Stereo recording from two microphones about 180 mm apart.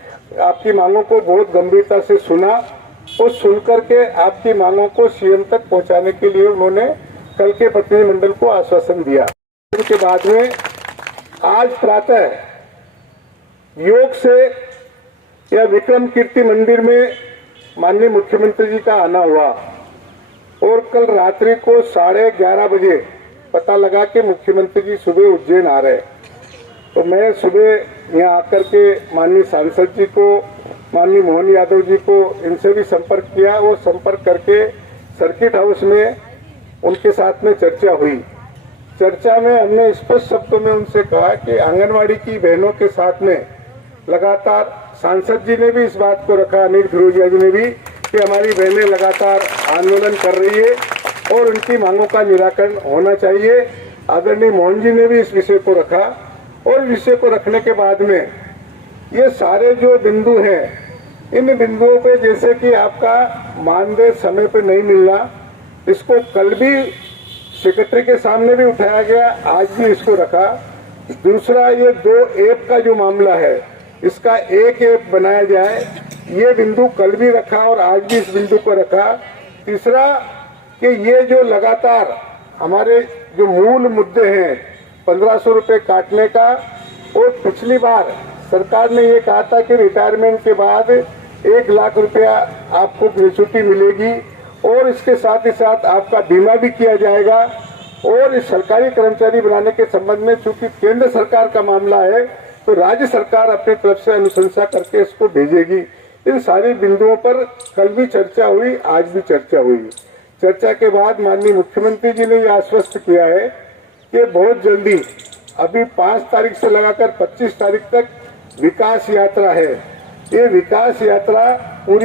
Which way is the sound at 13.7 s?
55° right (ahead or behind).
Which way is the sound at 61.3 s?
50° right (ahead or behind).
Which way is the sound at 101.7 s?
55° right (ahead or behind).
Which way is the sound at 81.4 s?
55° right (ahead or behind).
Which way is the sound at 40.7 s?
50° right (ahead or behind).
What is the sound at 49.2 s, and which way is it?
Speech, 55° right (ahead or behind).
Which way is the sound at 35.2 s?
45° right (ahead or behind).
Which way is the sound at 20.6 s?
50° right (ahead or behind).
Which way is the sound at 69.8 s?
45° right (ahead or behind).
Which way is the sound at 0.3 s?
50° right (ahead or behind).